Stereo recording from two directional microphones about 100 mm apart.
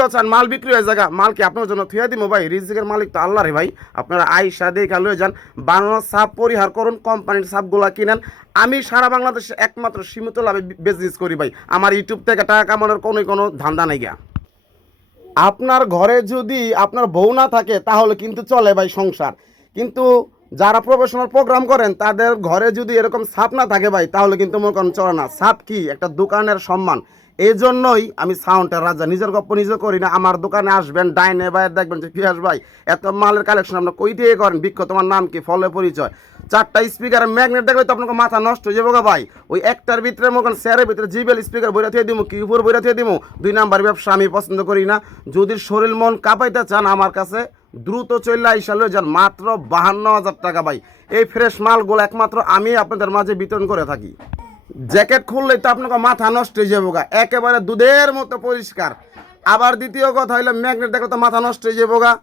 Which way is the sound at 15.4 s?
35° right (ahead or behind).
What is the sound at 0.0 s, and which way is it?
Speech, 50° right (ahead or behind).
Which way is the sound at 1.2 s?
40° right (ahead or behind).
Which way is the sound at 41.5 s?
40° right (ahead or behind).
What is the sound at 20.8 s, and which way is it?
Speech, 40° right (ahead or behind).